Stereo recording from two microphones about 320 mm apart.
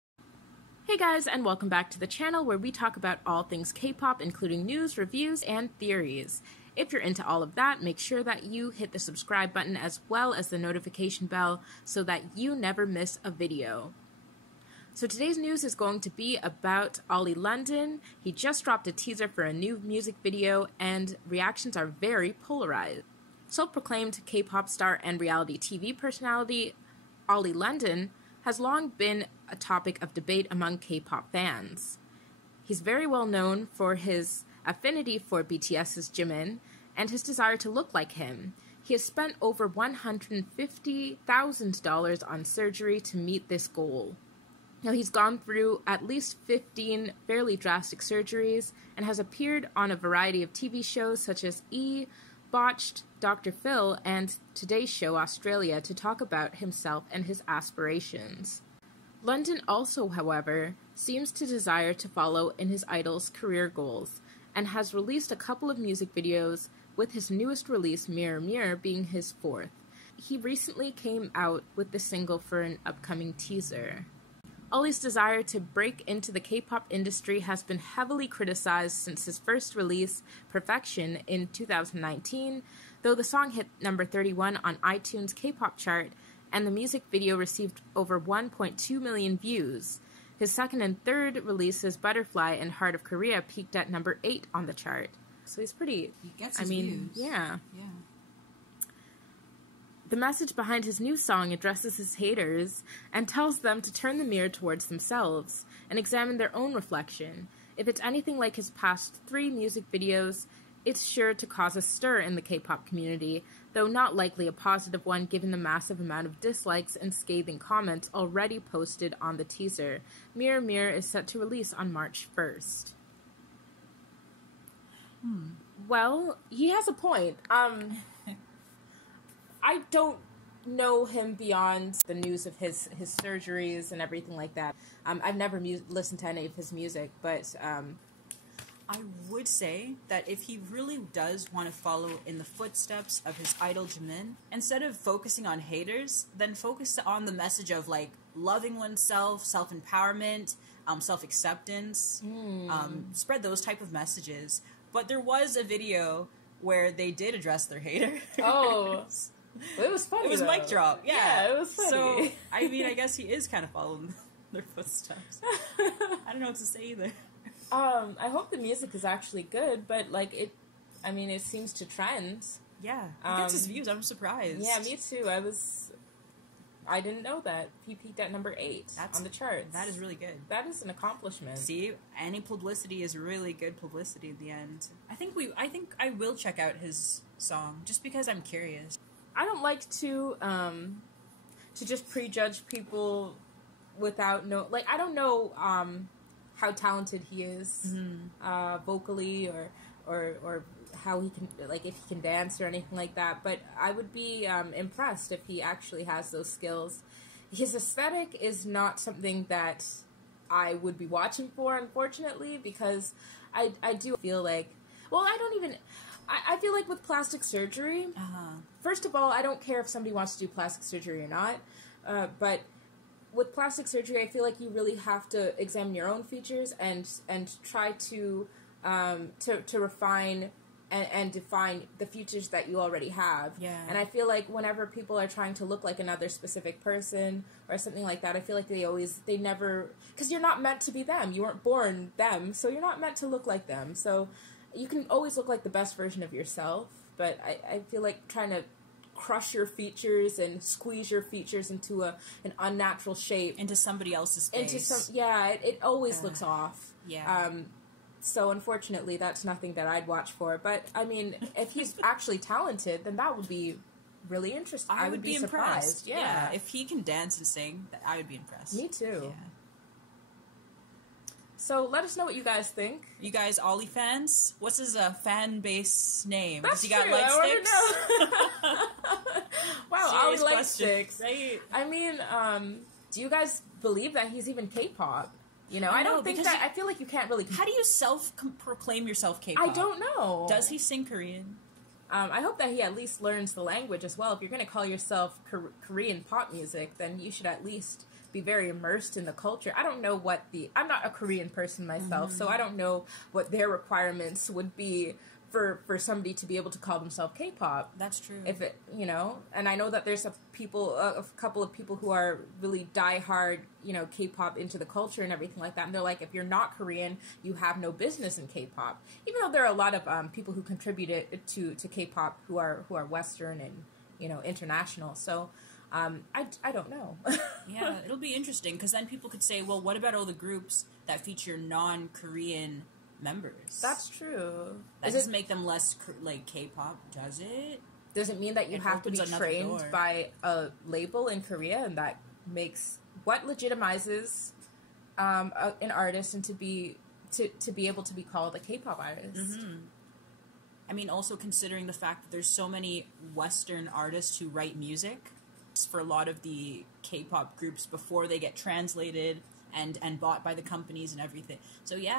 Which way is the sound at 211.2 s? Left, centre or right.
Centre.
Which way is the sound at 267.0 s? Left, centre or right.
Right.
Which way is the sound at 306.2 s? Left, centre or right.
Left.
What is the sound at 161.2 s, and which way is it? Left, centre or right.
A woman's voice, centre.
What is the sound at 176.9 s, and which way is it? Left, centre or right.
A woman's voice, centre.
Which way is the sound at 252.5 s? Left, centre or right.
Centre.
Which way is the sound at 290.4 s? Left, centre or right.
Right.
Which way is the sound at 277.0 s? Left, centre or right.
Centre.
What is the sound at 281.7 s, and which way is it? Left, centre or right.
A woman's voice, centre.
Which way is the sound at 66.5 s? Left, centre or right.
Left.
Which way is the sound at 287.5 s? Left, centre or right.
Right.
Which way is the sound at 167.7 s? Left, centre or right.
Centre.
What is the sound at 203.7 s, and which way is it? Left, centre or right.
A woman's voice, centre.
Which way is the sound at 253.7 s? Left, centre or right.
Right.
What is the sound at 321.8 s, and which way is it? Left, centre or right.
Speech, left.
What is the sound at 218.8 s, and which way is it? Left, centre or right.
A woman's voice, centre.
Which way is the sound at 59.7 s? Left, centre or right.
Left.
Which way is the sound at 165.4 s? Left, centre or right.
Centre.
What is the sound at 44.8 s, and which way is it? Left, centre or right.
A woman's voice, centre.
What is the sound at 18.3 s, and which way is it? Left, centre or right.
A woman's voice, centre.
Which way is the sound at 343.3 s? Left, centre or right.
Centre.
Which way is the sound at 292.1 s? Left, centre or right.
Centre.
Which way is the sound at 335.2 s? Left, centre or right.
Right.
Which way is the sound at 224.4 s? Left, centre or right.
Left.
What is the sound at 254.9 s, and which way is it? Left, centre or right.
A woman's voice, centre.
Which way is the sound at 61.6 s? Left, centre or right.
Centre.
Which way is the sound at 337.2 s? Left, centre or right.
Right.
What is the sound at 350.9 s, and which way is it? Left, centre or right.
Speech, right.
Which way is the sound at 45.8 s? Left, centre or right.
Centre.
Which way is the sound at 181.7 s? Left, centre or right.
Right.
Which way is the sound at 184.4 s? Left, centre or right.
Right.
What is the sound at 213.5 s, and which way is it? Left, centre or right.
A woman's voice, centre.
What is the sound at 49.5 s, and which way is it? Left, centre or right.
A woman's voice, centre.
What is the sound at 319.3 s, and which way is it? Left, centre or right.
Speech, centre.